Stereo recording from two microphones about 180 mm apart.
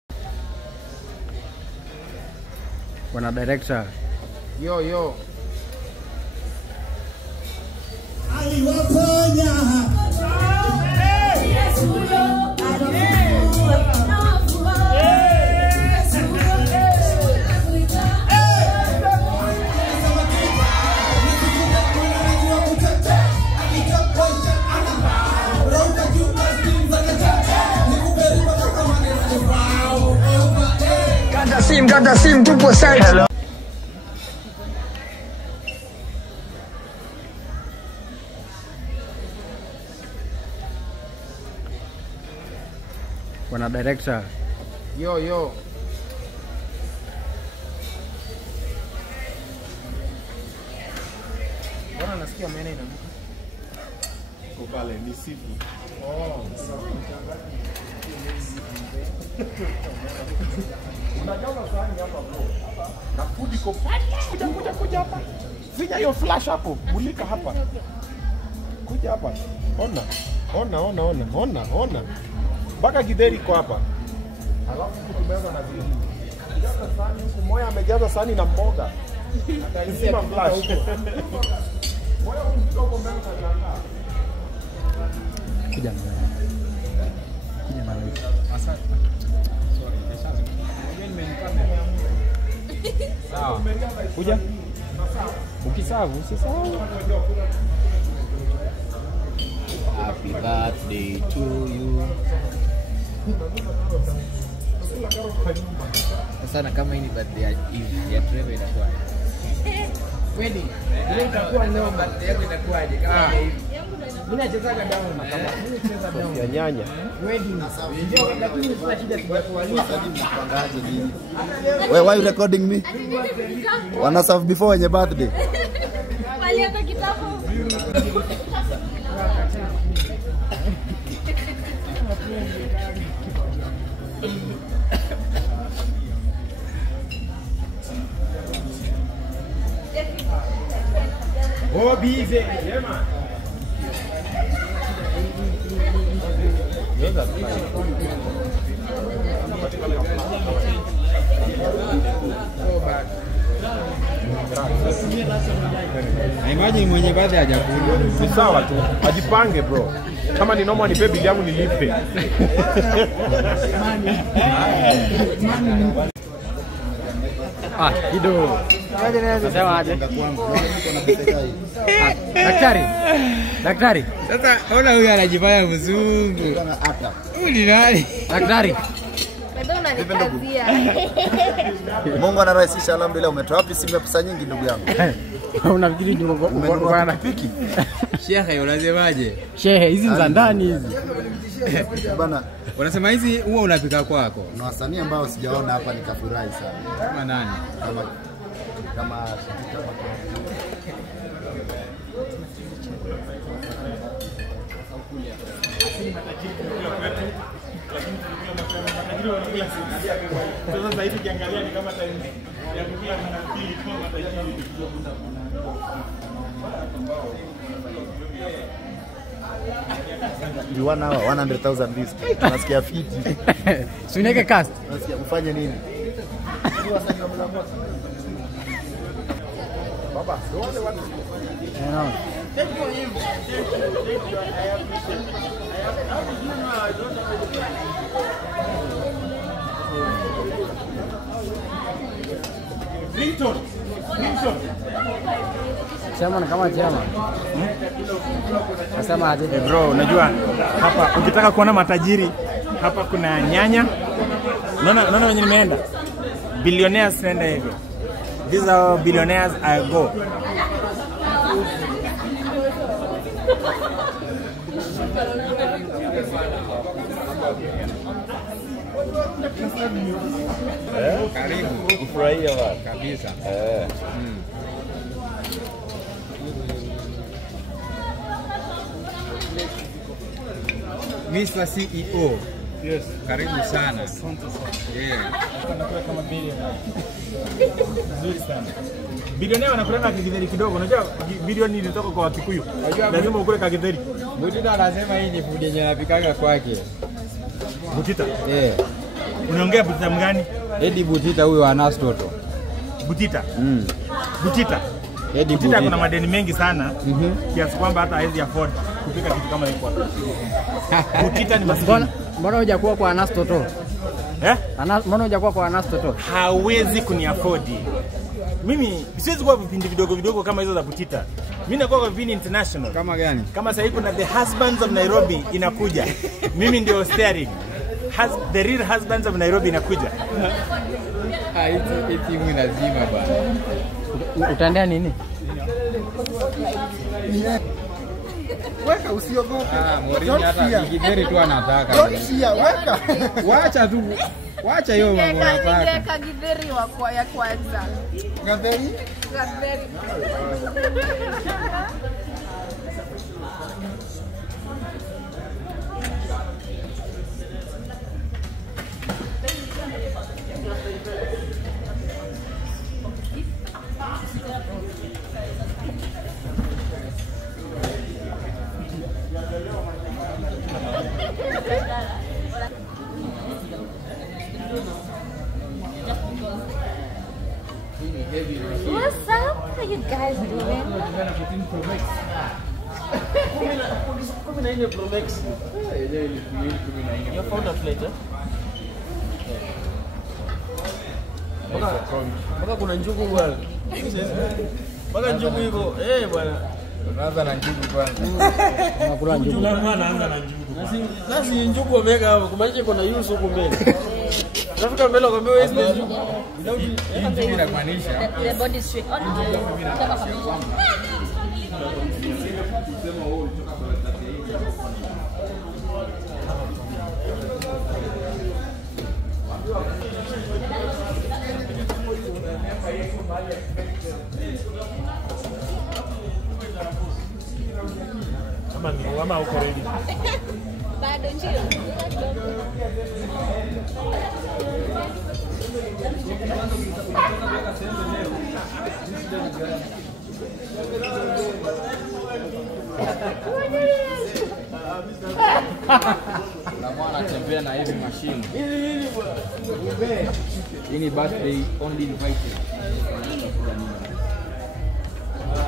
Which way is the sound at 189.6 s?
40° right (ahead or behind).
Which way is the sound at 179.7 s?
30° left (ahead or behind).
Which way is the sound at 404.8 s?
5° left (ahead or behind).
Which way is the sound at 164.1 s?
40° left (ahead or behind).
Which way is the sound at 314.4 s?
10° right (ahead or behind).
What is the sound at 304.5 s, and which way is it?
Speech, centre (ahead or behind).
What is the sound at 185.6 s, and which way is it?
Speech, 25° right (ahead or behind).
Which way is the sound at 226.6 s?
15° right (ahead or behind).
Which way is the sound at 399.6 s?
30° right (ahead or behind).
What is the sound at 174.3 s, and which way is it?
Speech, 90° right.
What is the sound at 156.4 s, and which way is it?
Speech, 50° left (ahead or behind).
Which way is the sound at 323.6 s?
10° right (ahead or behind).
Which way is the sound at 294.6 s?
55° right (ahead or behind).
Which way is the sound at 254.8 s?
30° left (ahead or behind).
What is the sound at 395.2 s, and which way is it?
Speech, centre (ahead or behind).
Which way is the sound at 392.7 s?
20° right (ahead or behind).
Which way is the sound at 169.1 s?
Centre (ahead or behind).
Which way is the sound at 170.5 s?
70° right (ahead or behind).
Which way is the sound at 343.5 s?
90° right.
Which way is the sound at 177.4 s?
55° right (ahead or behind).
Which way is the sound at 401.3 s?
25° left (ahead or behind).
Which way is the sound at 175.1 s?
55° right (ahead or behind).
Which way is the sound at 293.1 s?
10° right (ahead or behind).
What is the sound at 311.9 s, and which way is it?
Speech, centre (ahead or behind).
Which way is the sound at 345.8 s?
5° right (ahead or behind).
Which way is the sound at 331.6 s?
55° right (ahead or behind).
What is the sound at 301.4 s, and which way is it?
Speech, 25° right (ahead or behind).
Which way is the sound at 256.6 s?
Centre (ahead or behind).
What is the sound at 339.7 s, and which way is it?
Speech, 85° right.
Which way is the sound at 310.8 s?
45° right (ahead or behind).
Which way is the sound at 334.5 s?
Centre (ahead or behind).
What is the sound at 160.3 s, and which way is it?
Speech, 5° right (ahead or behind).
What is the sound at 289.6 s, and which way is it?
Speech, 35° right (ahead or behind).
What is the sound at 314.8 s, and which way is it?
Speech, 10° left (ahead or behind).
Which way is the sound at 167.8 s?
10° right (ahead or behind).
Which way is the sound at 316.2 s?
5° right (ahead or behind).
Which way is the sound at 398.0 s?
15° right (ahead or behind).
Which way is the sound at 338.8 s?
10° right (ahead or behind).